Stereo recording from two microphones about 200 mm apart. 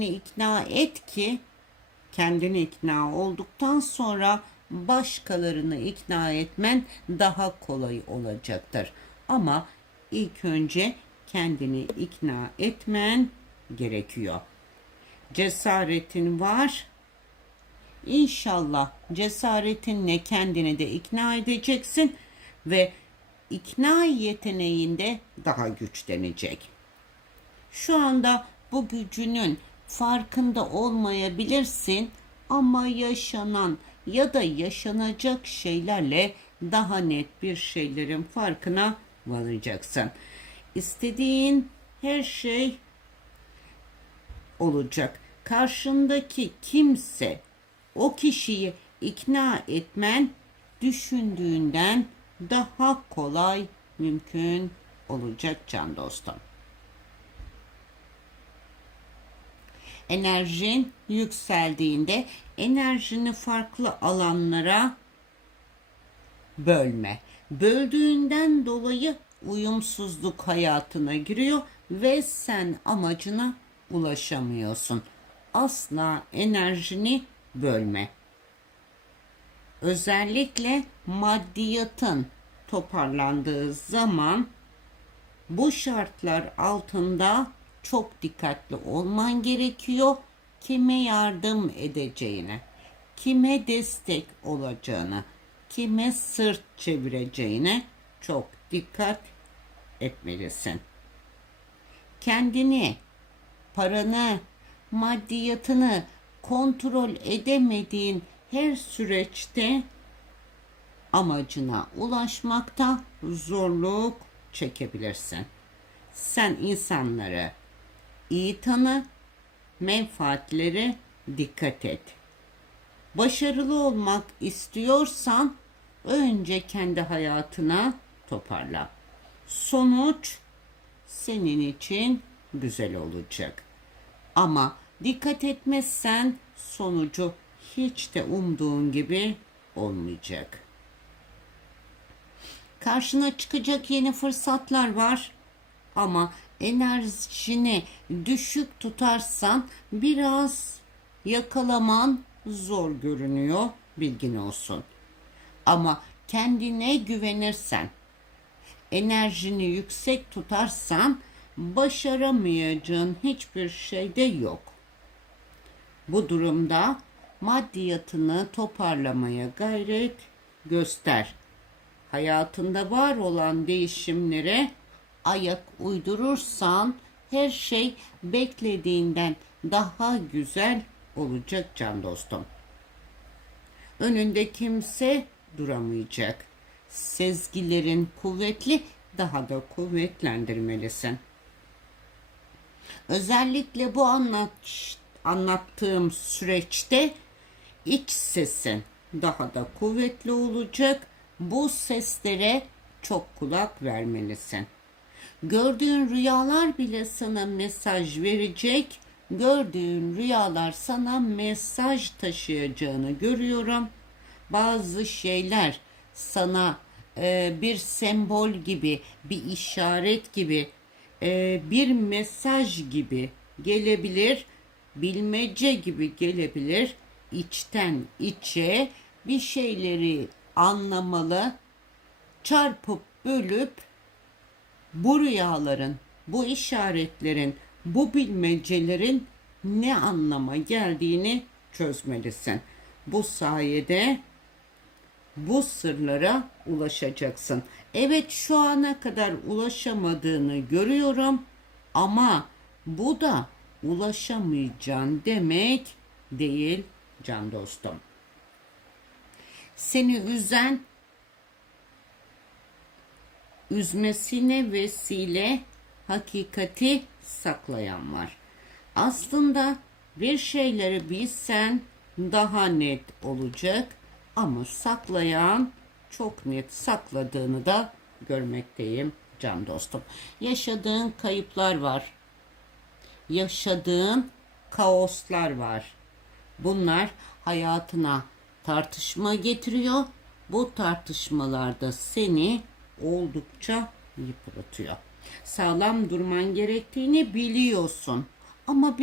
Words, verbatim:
ikna et ki kendini ikna olduktan sonra başkalarını ikna etmen daha kolay olacaktır. Ama ilk önce kendini ikna etmen gerekiyor. Cesaretin var. İnşallah cesaretinle kendini de ikna edeceksin ve ikna yeteneğin de daha güçlenecek. Şu anda bu gücünün farkında olmayabilirsin ama yaşanan ya da yaşanacak şeylerle daha net bir şeylerin farkına varacaksın. İstediğin her şey olacak. Karşındaki kimse, o kişiyi ikna etmen düşündüğünden daha kolay mümkün olacak can dostum. Enerjin yükseldiğinde enerjini farklı alanlara bölme. Böldüğünden dolayı uyumsuzluk hayatına giriyor ve sen amacına ulaşamıyorsun. Asla enerjini bölme. Özellikle maddiyatın toparlandığı zaman bu şartlar altında çok dikkatli olman gerekiyor. Kime yardım edeceğini, kime destek olacağını, kime sırt çevireceğine çok dikkat etmelisin. Kendini, paranı, maddiyatını kontrol edemediğin her süreçte amacına ulaşmakta zorluk çekebilirsin. Sen insanları iyi tanı, menfaatlere dikkat et. Başarılı olmak istiyorsan önce kendi hayatına toparla. Sonuç senin için güzel olacak. Ama dikkat etmezsen sonucu hiç de umduğun gibi olmayacak. Karşına çıkacak yeni fırsatlar var ama enerjini düşük tutarsan biraz yakalaman zor görünüyor, bilgin olsun. Ama kendine güvenirsen, enerjini yüksek tutarsan başaramayacağın hiçbir şey de yok. Bu durumda maddiyatını toparlamaya gayret göster. Hayatında var olan değişimlere ayak uydurursan her şey beklediğinden daha güzel olacak can dostum. Önünde kimse duramayacak. Sezgilerin kuvvetli, daha da kuvvetlendirmelisin. Özellikle bu anlat, anlattığım süreçte iç sesin daha da kuvvetli olacak. Bu seslere çok kulak vermelisin. Gördüğün rüyalar bile sana mesaj verecek. Gördüğün rüyalar sana mesaj taşıyacağını görüyorum. Bazı şeyler sana e, bir sembol gibi, bir işaret gibi, e, bir mesaj gibi gelebilir, bilmece gibi gelebilir. İçten içe bir şeyleri anlamalı, çarpıp bölüp bu rüyaların, bu işaretlerin, bu bilmecelerin ne anlama geldiğini çözmelisin. Bu sayede bu sırlara ulaşacaksın. Evet, şu ana kadar ulaşamadığını görüyorum ama bu da ulaşamayacağın demek değil can dostum. Seni üzen, üzmesine vesile hakikati saklayan var. Aslında bir şeyleri bilsen daha net olacak ama saklayan çok net sakladığını da görmekteyim can dostum. Yaşadığın kayıplar var. Yaşadığın kaoslar var. Bunlar hayatına tartışma getiriyor. Bu tartışmalarda seni oldukça yıpratıyor. Sağlam durman gerektiğini biliyorsun ama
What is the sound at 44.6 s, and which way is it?
Speech, 40° left (ahead or behind).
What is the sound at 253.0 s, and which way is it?
Speech, 40° left (ahead or behind).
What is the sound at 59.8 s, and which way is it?
Speech, 35° left (ahead or behind).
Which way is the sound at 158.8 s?
40° left (ahead or behind).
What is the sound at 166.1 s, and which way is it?
Speech, 40° left (ahead or behind).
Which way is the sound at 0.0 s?
35° left (ahead or behind).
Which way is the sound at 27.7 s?
40° left (ahead or behind).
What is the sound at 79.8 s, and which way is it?
Speech, 40° left (ahead or behind).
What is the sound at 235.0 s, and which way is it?
Speech, 35° left (ahead or behind).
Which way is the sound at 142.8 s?
35° left (ahead or behind).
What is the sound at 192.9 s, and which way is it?
Speech, 35° left (ahead or behind).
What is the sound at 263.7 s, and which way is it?
Speech, 40° left (ahead or behind).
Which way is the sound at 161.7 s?
40° left (ahead or behind).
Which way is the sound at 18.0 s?
35° left (ahead or behind).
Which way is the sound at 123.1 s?
40° left (ahead or behind).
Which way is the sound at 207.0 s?
40° left (ahead or behind).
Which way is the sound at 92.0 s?
35° left (ahead or behind).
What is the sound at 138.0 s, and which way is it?
Speech, 40° left (ahead or behind).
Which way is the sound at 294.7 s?
40° left (ahead or behind).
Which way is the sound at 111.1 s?
35° left (ahead or behind).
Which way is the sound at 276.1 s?
40° left (ahead or behind).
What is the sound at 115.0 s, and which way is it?
A woman's voice, 40° left (ahead or behind).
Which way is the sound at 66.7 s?
35° left (ahead or behind).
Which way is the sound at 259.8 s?
40° left (ahead or behind).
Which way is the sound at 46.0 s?
40° left (ahead or behind).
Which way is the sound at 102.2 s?
40° left (ahead or behind).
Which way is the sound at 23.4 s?
40° left (ahead or behind).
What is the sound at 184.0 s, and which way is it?
Speech, 40° left (ahead or behind).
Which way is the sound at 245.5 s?
40° left (ahead or behind).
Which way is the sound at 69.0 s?
35° left (ahead or behind).